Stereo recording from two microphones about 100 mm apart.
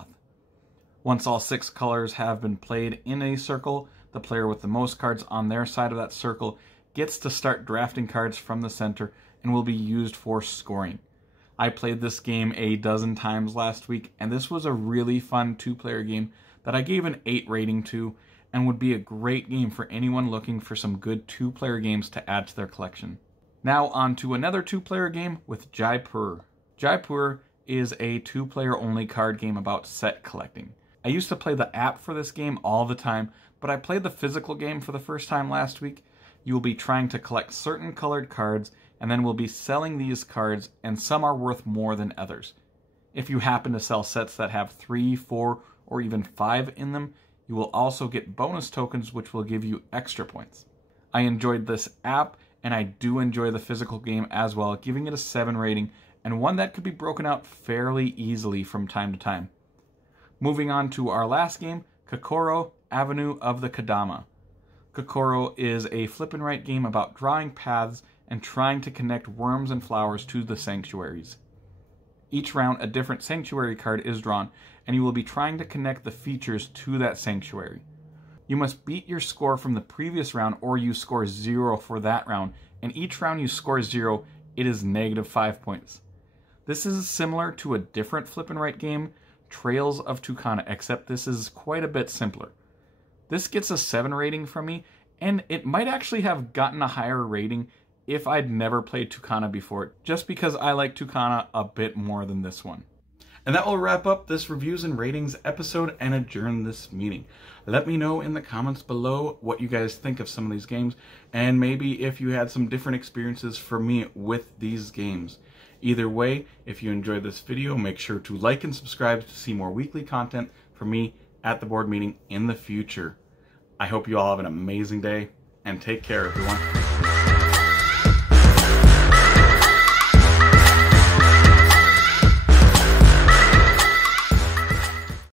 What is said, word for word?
Once all six colors have been played in a circle, the player with the most cards on their side of that circle gets to start drafting cards from the center and will be used for scoring. I played this game a dozen times last week, and this was a really fun two-player game that I gave an eight rating to, and would be a great game for anyone looking for some good two-player games to add to their collection. Now on to another two-player game with Jaipur. Jaipur is a two-player only card game about set collecting. I used to play the app for this game all the time, but I played the physical game for the first time last week. You will be trying to collect certain colored cards, and then we'll be selling these cards, and some are worth more than others. If you happen to sell sets that have three, four, or even five in them, you will also get bonus tokens which will give you extra points. I enjoyed this app, and I do enjoy the physical game as well, giving it a seven rating, and one that could be broken out fairly easily from time to time. Moving on to our last game, Kokoro Avenue of the Kadama. Kokoro is a flip and write game about drawing paths and trying to connect worms and flowers to the sanctuaries. Each round a different sanctuary card is drawn, and you will be trying to connect the features to that sanctuary. You must beat your score from the previous round, or you score zero for that round, and each round you score zero, it is negative five points. This is similar to a different flip and write game, Trails of Tucana, except this is quite a bit simpler. This gets a seven rating from me, and it might actually have gotten a higher rating if I'd never played Tucana before, just because I like Tucana a bit more than this one. And that will wrap up this reviews and ratings episode and adjourn this meeting. Let me know in the comments below what you guys think of some of these games, and maybe if you had some different experiences for me with these games. Either way, if you enjoyed this video, make sure to like and subscribe to see more weekly content from me at the board meeting in the future. I hope you all have an amazing day, and take care, everyone.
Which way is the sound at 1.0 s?
15° right (ahead or behind).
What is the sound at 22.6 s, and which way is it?
Speech, 15° right (ahead or behind).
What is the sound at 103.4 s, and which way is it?
Speech, 5° left (ahead or behind).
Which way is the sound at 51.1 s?
20° right (ahead or behind).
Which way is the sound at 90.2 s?
15° right (ahead or behind).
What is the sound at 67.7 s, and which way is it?
Speech, 20° right (ahead or behind).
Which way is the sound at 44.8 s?
25° right (ahead or behind).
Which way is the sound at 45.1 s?
20° right (ahead or behind).